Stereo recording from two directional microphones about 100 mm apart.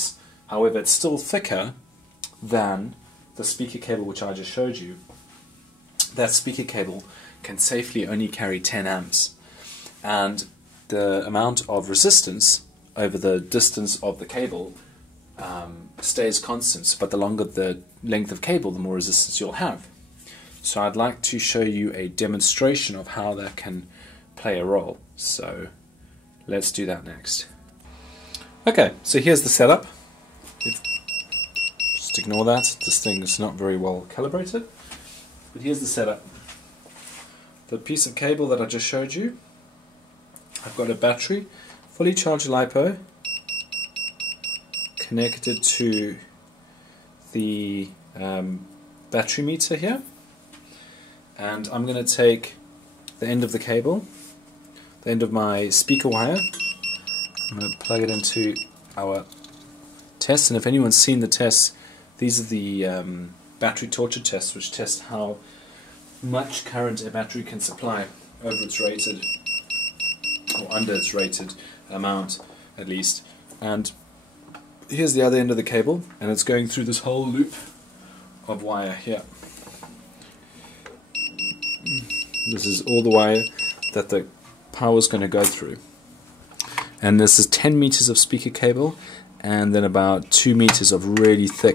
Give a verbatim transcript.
However, it's still thicker than the speaker cable which I just showed you. That speaker cable can safely only carry ten amps, and the amount of resistance over the distance of the cable um, stays constant, but the longer the length of cable, the more resistance you'll have. So I'd like to show you a demonstration of how that can play a role. So let's do that next. Okay, so here's the setup. Just ignore that, this thing is not very well calibrated. But here's the setup. The piece of cable that I just showed you, I've got a battery, fully charged LiPo, connected to the um, battery meter here, and I'm going to take the end of the cable, the end of my speaker wire, I'm going to plug it into our test, and if anyone's seen the tests, these are the um, battery torture tests which test how much current a battery can supply over its rated, or under its rated amount at least. And here's the other end of the cable, and it's going through this whole loop of wire here. This is all the wire that the power is going to go through. And this is ten meters of speaker cable, and then about two meters of really thick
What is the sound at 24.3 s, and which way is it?
Speech, 15° left (ahead or behind).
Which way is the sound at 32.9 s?
30° left (ahead or behind).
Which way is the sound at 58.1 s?
40° left (ahead or behind).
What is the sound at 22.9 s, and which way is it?
Speech, 50° left (ahead or behind).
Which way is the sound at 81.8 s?
5° left (ahead or behind).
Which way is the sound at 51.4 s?
50° left (ahead or behind).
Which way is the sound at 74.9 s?
25° left (ahead or behind).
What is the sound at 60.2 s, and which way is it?
Speech, 45° left (ahead or behind).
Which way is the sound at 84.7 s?
50° left (ahead or behind).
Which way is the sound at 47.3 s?
30° left (ahead or behind).